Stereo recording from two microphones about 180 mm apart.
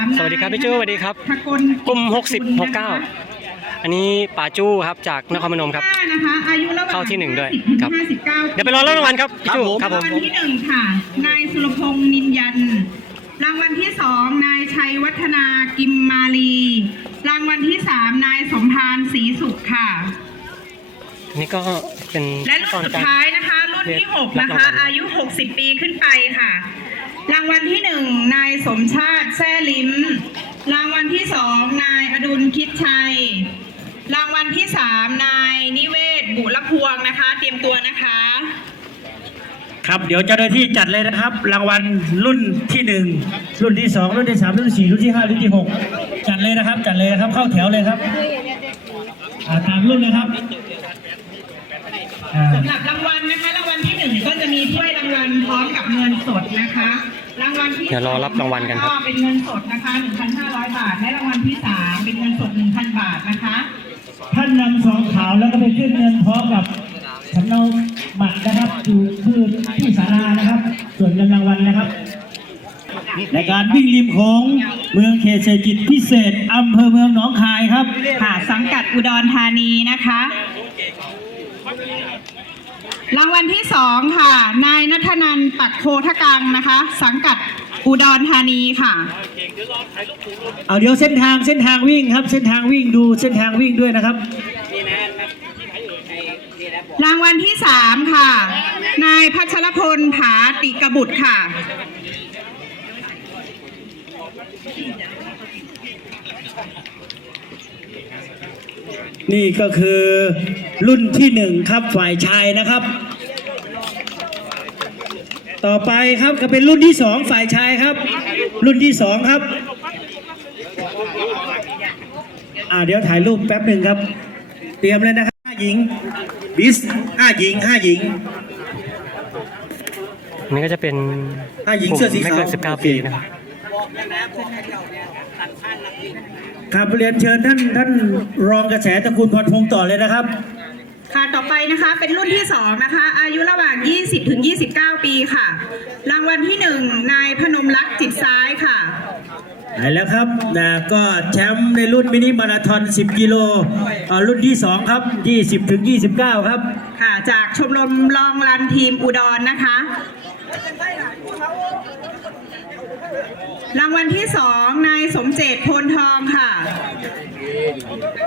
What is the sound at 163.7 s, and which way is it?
A man's voice, 70° left (ahead or behind).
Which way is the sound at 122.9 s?
30° left (ahead or behind).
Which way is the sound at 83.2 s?
30° left (ahead or behind).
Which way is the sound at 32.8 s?
80° right.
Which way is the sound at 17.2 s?
60° right (ahead or behind).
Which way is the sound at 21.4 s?
10° right (ahead or behind).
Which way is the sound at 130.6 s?
5° left (ahead or behind).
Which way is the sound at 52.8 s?
65° right (ahead or behind).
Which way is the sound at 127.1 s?
70° left (ahead or behind).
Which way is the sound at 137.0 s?
70° left (ahead or behind).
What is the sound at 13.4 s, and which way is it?
A woman's voice, 40° right (ahead or behind).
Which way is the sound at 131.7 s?
70° left (ahead or behind).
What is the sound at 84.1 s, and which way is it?
A man's voice, 30° left (ahead or behind).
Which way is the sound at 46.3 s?
35° right (ahead or behind).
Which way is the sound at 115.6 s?
30° left (ahead or behind).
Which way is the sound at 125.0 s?
50° left (ahead or behind).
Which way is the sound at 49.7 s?
40° right (ahead or behind).